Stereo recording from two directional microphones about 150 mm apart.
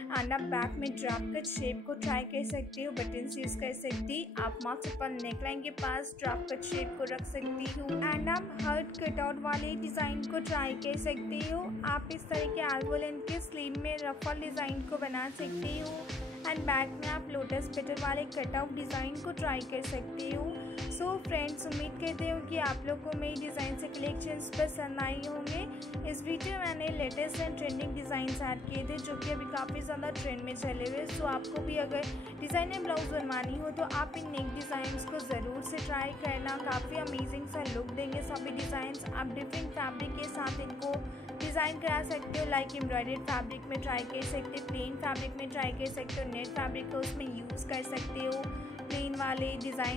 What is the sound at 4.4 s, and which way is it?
A woman's voice, 10° left (ahead or behind).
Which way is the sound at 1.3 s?
15° left (ahead or behind).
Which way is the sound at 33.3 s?
Centre (ahead or behind).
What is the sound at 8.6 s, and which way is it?
A woman's voice, 15° left (ahead or behind).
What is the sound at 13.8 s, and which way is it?
A woman's voice, 10° left (ahead or behind).